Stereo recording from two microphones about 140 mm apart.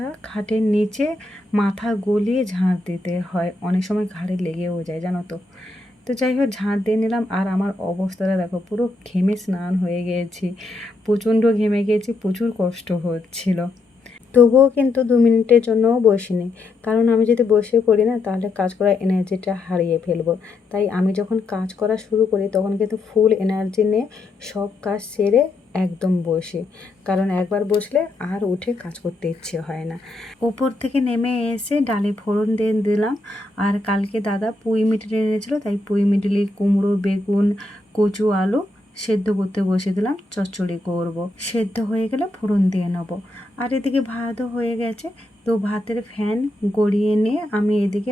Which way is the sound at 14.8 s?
10° left (ahead or behind).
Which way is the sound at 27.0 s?
10° left (ahead or behind).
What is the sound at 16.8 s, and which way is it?
Speech, 10° left (ahead or behind).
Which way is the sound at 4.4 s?
60° right (ahead or behind).